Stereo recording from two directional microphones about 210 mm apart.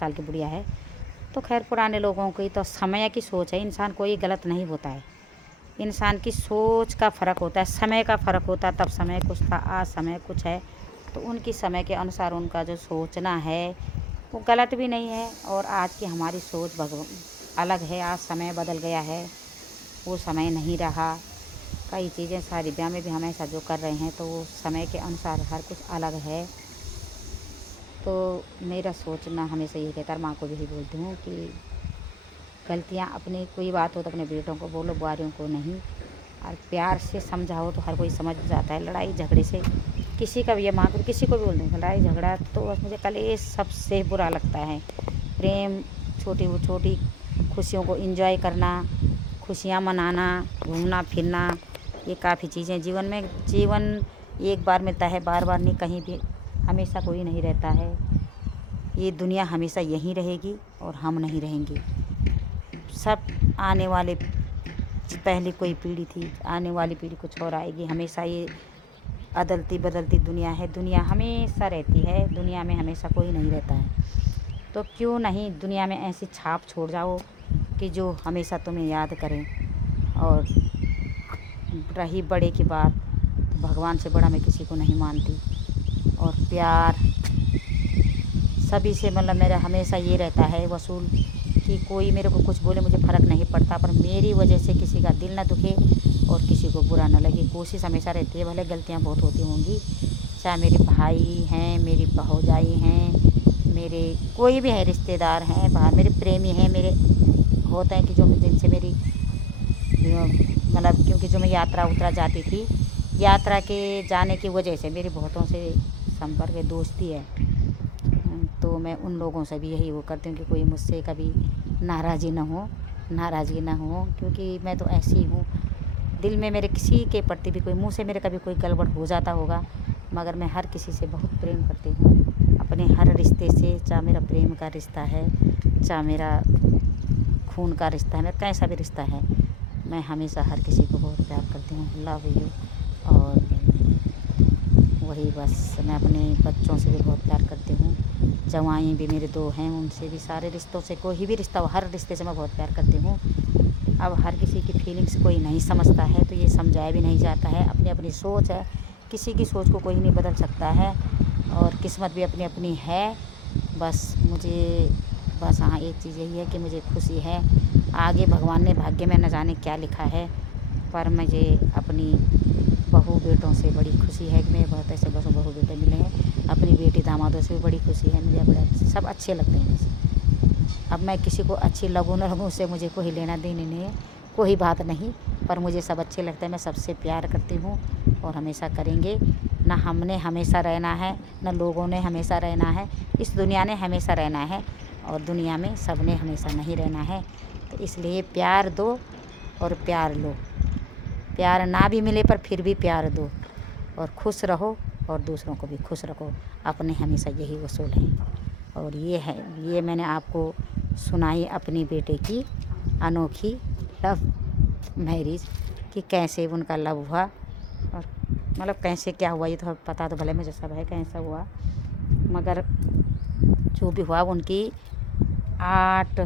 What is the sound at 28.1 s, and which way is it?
Speech, 10° right (ahead or behind).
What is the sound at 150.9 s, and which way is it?
Speech, 5° right (ahead or behind).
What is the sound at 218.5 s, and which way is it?
Speech, 5° left (ahead or behind).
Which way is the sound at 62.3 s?
45° left (ahead or behind).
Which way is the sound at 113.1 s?
Centre (ahead or behind).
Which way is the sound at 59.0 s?
Centre (ahead or behind).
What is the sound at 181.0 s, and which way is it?
Speech, 5° left (ahead or behind).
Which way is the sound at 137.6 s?
5° right (ahead or behind).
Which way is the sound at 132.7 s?
5° right (ahead or behind).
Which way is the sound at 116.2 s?
Centre (ahead or behind).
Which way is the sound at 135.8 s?
5° right (ahead or behind).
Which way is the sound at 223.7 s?
5° right (ahead or behind).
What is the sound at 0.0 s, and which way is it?
Speech, 5° right (ahead or behind).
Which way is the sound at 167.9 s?
Centre (ahead or behind).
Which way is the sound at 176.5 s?
Centre (ahead or behind).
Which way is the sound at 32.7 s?
5° right (ahead or behind).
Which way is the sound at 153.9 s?
Centre (ahead or behind).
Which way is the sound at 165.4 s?
Centre (ahead or behind).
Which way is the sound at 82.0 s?
5° right (ahead or behind).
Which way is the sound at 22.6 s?
10° right (ahead or behind).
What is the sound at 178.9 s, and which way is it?
Speech, centre (ahead or behind).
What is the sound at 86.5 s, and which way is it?
Speech, 10° right (ahead or behind).